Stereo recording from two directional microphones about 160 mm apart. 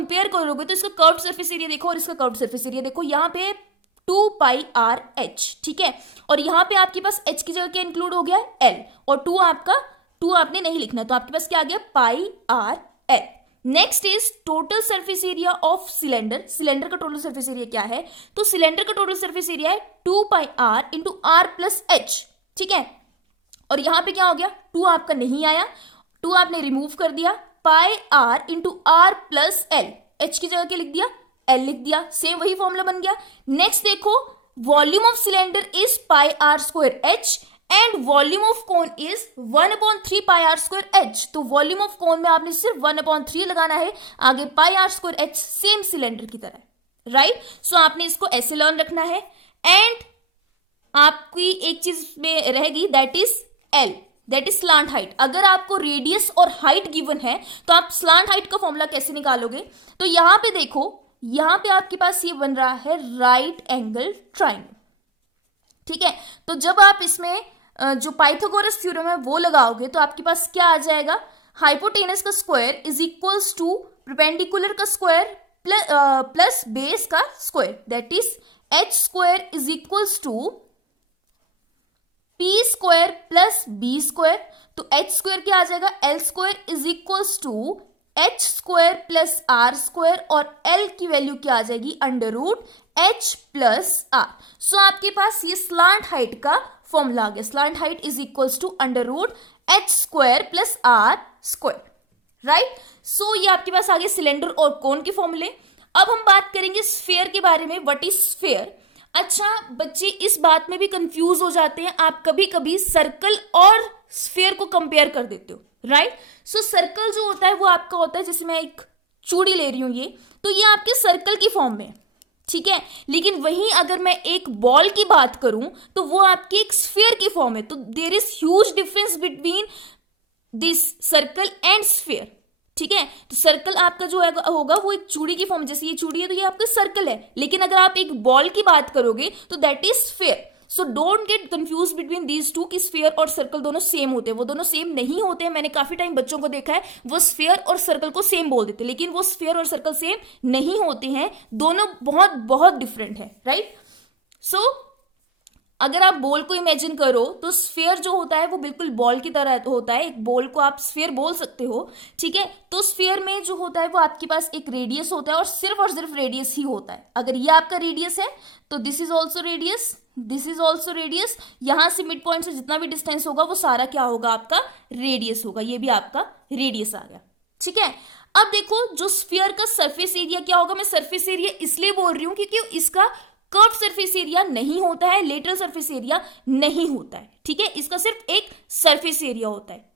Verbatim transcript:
Compare करोगे तो इसका कर्व्ड सरफेस एरिया देखो और इसका कर्व्ड सरफेस एरिया देखो, यहाँ पे टू पाई आर एच, ठीक है, और यहाँ पे आपके पास h की जगह क्या इंक्लूड हो गया l, और टू आपका टू आपने नहीं लिखना, तो आपके पास क्या आ गया पाई R L. Next is total surface area of cylinder. Cylinder का टोटल सरफेस एरिया क्या है, तो सिलेंडर का टोटल सरफेस एरिया है to pi are into are plus H, ठीक है, और यहाँ पे क्या हो गया टू आपका नहीं आया, टू आपने रिमूव कर दिया, पाई are into are plus L, H की जगह क्या लिख दिया एल लिख दिया, सेम वही फॉर्मूला बन गया। नेक्स्ट देखो volume of cylinder is pi are square H and volume of cone is one upon three pi are square H, तो वॉल्यूम ऑफ कोन में आपने सिर्फ वन अपॉन थ्री लगाना है, आगे पाई are square H same cylinder की तरह, right. सो आपने इसको ऐसे लर्न रखना है। एंड आपकी एक चीज में रहेगी that is L, that is slant height. अगर आपको रेडियस और हाइट गिवन है तो आप स्लांट हाइट का फॉर्मूला कैसे निकालोगे, तो यहां पे देखो, यहां पे आपके पास ये बन रहा है राइट एंगल ट्राइंगल, ठीक है, तो जब आप इसमें जो पाइथागोरस थ्योरम है वो लगाओगे तो आपके पास क्या आ जाएगा, हाइपोटेनस का square is equals to perpendicular का स्क्वायर प्लस बेस का square, that is H square is equals to P square plus B square, तो एच स्क्वायर क्या आ जाएगा L square is equals to H square plus are square, और L की value क्या आ जाएगी under root H plus are. सो आपके पास ये slant height का फॉर्मूला आ गया, slant height is equals to under root H square plus are square, right. सो ये आपके पास आ गए सिलेंडर और कोन के फॉर्मूले। अब हम बात करेंगे स्फीयर के बारे में, व्हाट इज स्फीयर। अच्छा बच्चे इस बात में भी कंफ्यूज हो जाते हैं, आप कभी कभी सर्कल और स्फीयर को कंपेयर कर देते हो, राइट। सो सर्कल जो होता है वो आपका होता है, जैसे मैं एक चूड़ी ले रही हूं ये, तो ये आपके सर्कल की फॉर्म में, ठीक है, लेकिन वहीं अगर मैं एक बॉल की बात करूं तो वो आपकी एक स्फीयर की फॉर्म है, तो there is huge difference between this circle and sphere, ठीक है। तो सर्कल आपका जो है होगा वो एक चूड़ी की फॉर्म, जैसे ये चूड़ी है तो ये आपका सर्कल है, लेकिन अगर आप एक बॉल की बात करोगे तो that is sphere. So don't get confuse between these two कि स्फीयर और सर्कल दोनों सेम होते हैं, वो दोनों सेम नहीं होते हैं। मैंने काफी टाइम बच्चों को देखा है वो स्फीयर और सर्कल को सेम बोल देते हैं, लेकिन वो स्फीयर और सर्कल सेम नहीं होते हैं, दोनों बहुत बहुत डिफरेंट है, राइट। सो so, अगर आप बॉल को इमेजिन करो तो स्फीयर जो होता है वो बिल्कुल बॉल की तरह होता है, एक बॉल को आप स्फीयर बोल सकते हो, ठीक है। तो स्फीयर में जो होता है वो आपके पास एक रेडियस होता है और सिर्फ और सिर्फ रेडियस ही होता है। अगर ये आपका रेडियस है तो this is also radius, this is also radius, यहां से मिड पॉइंट से जितना भी डिस्टेंस होगा वो सारा क्या होगा आपका रेडियस होगा, ये भी आपका रेडियस आ गया, ठीक है। अब देखो जो स्फीयर का सरफेस एरिया क्या होगा, मैं सरफेस एरिया इसलिए बोल रही हूं क्योंकि इसका कर्व सरफेस एरिया नहीं होता है, लेटरल सरफेस एरिया नहीं होता है, ठीक है, इसका सिर्फ एक सरफेस एरिया होता है,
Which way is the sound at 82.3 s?
30° right (ahead or behind).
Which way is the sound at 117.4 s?
35° right (ahead or behind).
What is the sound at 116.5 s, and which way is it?
A woman's voice, 55° right (ahead or behind).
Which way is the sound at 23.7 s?
30° right (ahead or behind).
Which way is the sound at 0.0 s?
35° right (ahead or behind).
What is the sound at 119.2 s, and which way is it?
A woman's voice, 30° right (ahead or behind).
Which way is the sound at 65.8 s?
25° right (ahead or behind).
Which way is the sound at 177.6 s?
20° right (ahead or behind).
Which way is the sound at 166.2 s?
30° right (ahead or behind).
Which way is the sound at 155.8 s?
35° right (ahead or behind).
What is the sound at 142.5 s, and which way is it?
Speech, 35° right (ahead or behind).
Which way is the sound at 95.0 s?
20° right (ahead or behind).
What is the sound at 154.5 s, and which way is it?
Speech, 40° right (ahead or behind).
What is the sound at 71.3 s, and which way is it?
A woman's voice, 25° right (ahead or behind).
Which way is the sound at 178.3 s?
35° right (ahead or behind).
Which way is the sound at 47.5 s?
35° right (ahead or behind).